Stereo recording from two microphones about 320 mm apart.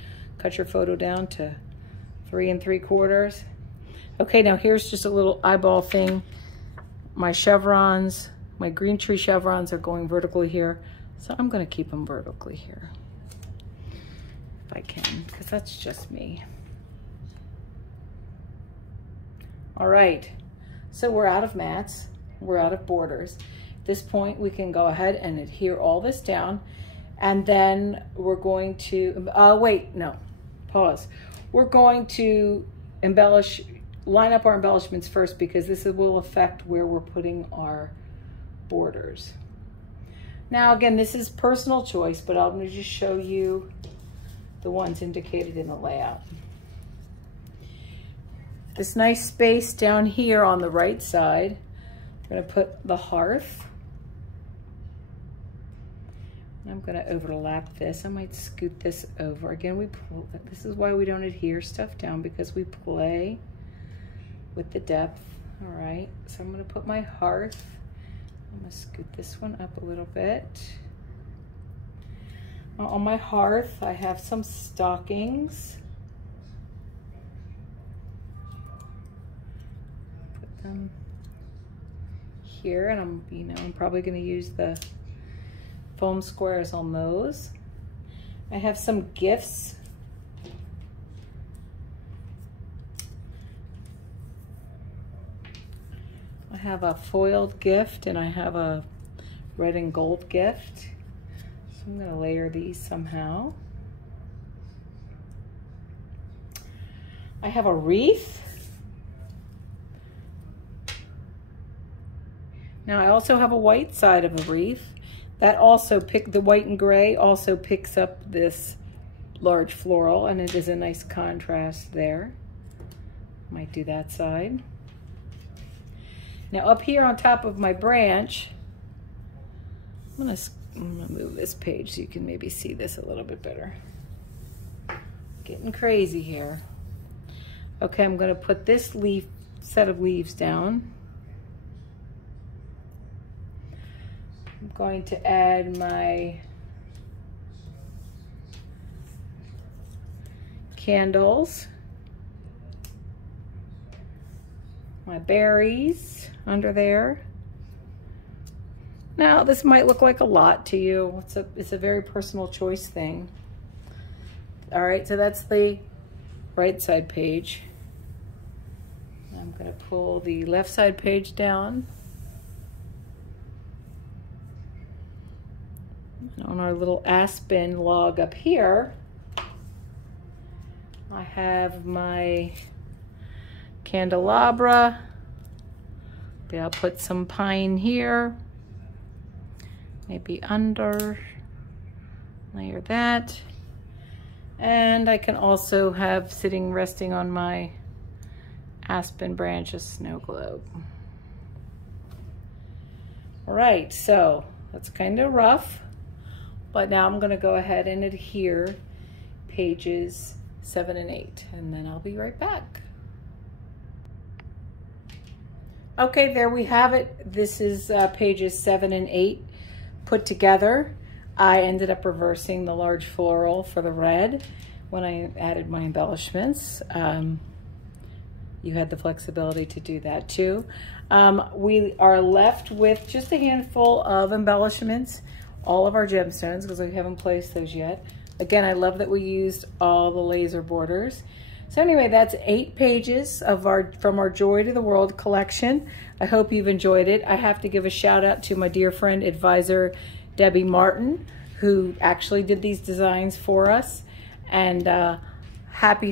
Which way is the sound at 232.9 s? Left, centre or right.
Left.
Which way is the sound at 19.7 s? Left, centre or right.
Left.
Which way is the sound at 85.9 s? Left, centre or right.
Centre.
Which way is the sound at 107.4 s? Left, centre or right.
Centre.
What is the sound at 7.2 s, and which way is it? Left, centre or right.
Speech, centre.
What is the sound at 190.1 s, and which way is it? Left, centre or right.
Speech, centre.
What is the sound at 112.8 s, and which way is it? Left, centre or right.
Speech, left.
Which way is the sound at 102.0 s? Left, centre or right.
Left.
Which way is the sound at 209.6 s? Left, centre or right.
Left.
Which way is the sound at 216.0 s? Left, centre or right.
Centre.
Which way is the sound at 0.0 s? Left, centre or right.
Centre.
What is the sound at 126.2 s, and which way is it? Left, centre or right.
Speech, centre.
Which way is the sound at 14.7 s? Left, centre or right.
Left.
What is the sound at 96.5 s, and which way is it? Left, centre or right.
Speech, centre.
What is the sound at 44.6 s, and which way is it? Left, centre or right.
A woman's voice, left.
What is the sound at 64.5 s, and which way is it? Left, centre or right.
A woman's voice, left.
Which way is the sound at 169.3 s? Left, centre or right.
Left.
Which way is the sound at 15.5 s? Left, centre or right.
Left.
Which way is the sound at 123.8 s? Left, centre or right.
Left.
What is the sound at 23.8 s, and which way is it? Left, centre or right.
Speech, centre.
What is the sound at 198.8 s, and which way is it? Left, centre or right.
Speech, centre.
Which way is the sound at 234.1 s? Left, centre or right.
Centre.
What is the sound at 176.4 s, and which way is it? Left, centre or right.
A woman's voice, centre.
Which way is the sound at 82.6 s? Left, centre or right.
Left.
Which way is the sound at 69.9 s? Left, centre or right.
Left.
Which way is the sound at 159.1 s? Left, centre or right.
Left.